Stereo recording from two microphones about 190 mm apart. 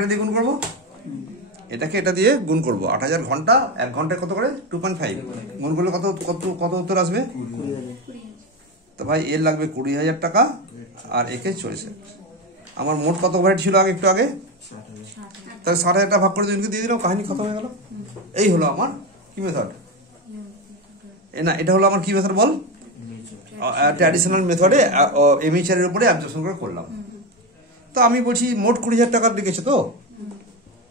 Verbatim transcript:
দিয়ে গুণ করবো, এটাকে এটা দিয়ে গুণ করবো। আট হাজার ঘন্টা এক ঘন্টায় কত করে? Two point five. গুণ করলে কত কত কত উত্তর আসবে? তো ভাই এর লাগবে কুড়ি হাজার টাকা আর একে চল্লিশ হাজার। আমার মোট কত ওভারহেড ছিল আগে একটু আগে? তাহলে ষাট হাজার টাকা ভাগ করে দুজনকে দিয়ে দিলাম, কাহিনী খতম হয়ে গেল। এই হলো আমার কি মেথড? না এটা হলো আমার কি মেথড বল? ট্র্যাডিশনাল মেথডে এমএইচআর এর উপরে অ্যাবজর্পশন করে করলাম। তো আমি বলছি মোট কুড়ি হাজার টাকা লিখেছে তো,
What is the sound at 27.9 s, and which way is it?
A man's voice, 50° right (ahead or behind).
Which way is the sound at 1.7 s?
60° right (ahead or behind).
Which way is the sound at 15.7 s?
55° right (ahead or behind).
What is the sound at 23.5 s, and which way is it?
A man's voice, 55° right (ahead or behind).